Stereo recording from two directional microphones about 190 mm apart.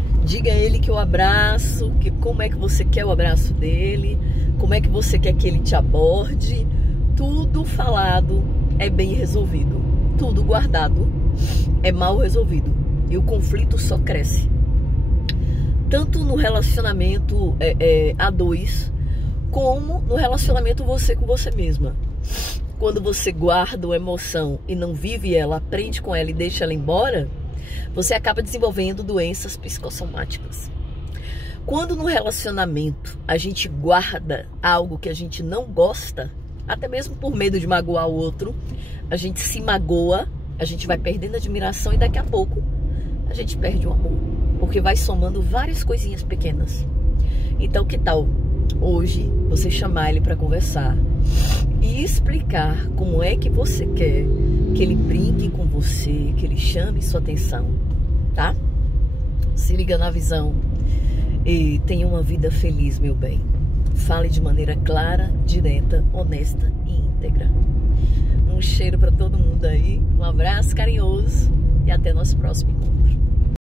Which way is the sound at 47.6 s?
10° left (ahead or behind).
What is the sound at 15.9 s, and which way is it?
Speech, 10° left (ahead or behind).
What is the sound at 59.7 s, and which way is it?
Speech, 15° left (ahead or behind).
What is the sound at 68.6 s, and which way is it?
Speech, 10° left (ahead or behind).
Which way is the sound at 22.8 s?
10° left (ahead or behind).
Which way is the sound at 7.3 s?
10° left (ahead or behind).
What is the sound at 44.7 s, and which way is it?
A woman's voice, 10° left (ahead or behind).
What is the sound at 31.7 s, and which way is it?
Speech, 15° left (ahead or behind).